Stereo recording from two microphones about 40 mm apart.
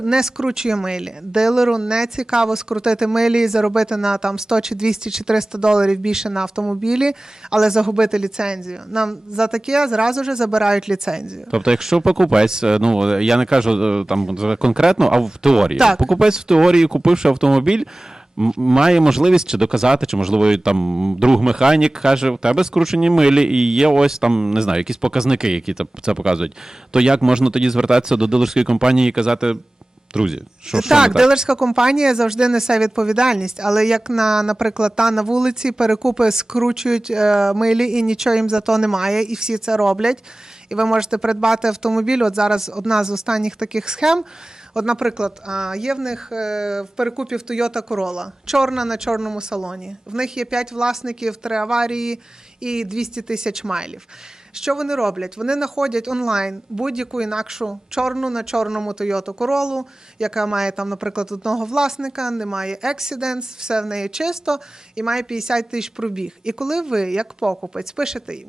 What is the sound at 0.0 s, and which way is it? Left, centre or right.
Speech, centre.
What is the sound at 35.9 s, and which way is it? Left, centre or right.
Speech, centre.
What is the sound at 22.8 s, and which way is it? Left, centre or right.
Speech, centre.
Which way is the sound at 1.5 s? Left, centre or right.
Centre.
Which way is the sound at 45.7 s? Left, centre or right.
Centre.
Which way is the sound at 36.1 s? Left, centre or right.
Centre.